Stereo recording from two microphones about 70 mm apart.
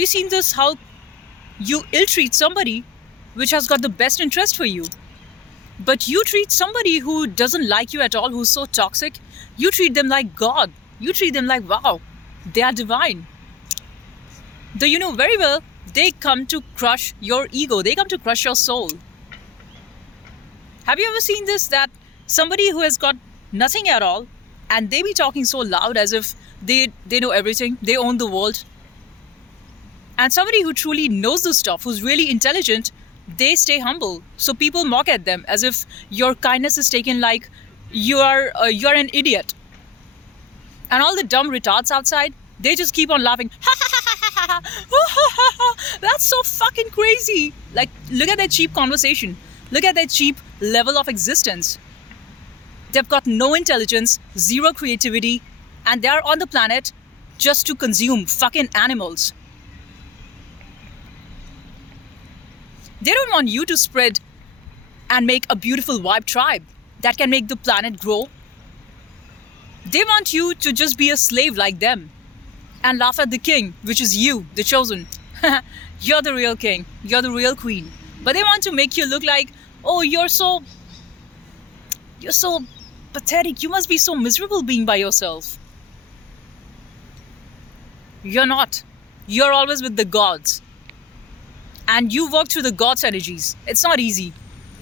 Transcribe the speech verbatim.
you seen this, how you ill-treat somebody which has got the best interest for you? But you treat somebody who doesn't like you at all, who's so toxic, you treat them like God. You treat them like, wow, they are divine. Though you know very well, they come to crush your ego. They come to crush your soul. Have you ever seen this, that somebody who has got nothing at all, and they be talking so loud as if they, they know everything, they own the world. And somebody who truly knows the stuff, who's really intelligent, they stay humble. So people mock at them as if your kindness is taken like you are uh, you're an idiot. And all the dumb retards outside, they just keep on laughing. Ha ha ha ha ha ha! That's so fucking crazy. Like, look at their cheap conversation. Look at their cheap level of existence. They've got no intelligence, zero creativity, and they're on the planet just to consume fucking animals. They don't want you to spread and make a beautiful vibe tribe that can make the planet grow. They want you to just be a slave like them and laugh at the king, which is you, the chosen. You're the real king. You're the real queen. But they want to make you look like, oh, you're so, you're so pathetic. You must be so miserable being by yourself. You're not. You're always with the gods. And you walk through the gods' energies. It's not easy.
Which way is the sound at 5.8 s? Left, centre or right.
Left.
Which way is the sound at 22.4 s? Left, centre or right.
Left.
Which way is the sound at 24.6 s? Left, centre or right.
Left.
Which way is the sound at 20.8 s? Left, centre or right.
Left.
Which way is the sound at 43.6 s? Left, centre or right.
Left.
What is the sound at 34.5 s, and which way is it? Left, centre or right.
Speech, left.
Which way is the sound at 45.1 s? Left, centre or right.
Left.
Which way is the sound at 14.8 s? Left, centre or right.
Left.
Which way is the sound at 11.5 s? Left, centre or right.
Left.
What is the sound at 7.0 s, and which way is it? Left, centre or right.
Speech, left.